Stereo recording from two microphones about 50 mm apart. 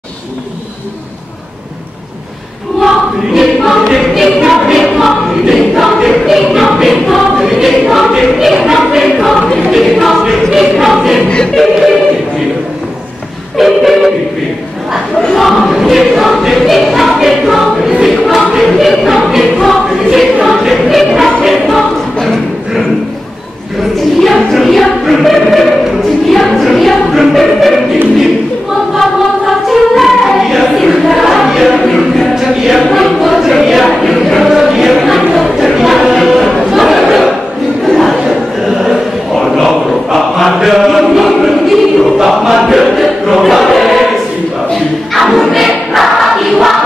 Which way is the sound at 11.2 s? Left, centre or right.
Centre.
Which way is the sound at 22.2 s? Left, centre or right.
Centre.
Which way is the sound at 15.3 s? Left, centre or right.
Centre.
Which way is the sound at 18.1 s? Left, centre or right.
Centre.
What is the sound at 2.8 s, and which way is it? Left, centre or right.
Choir, centre.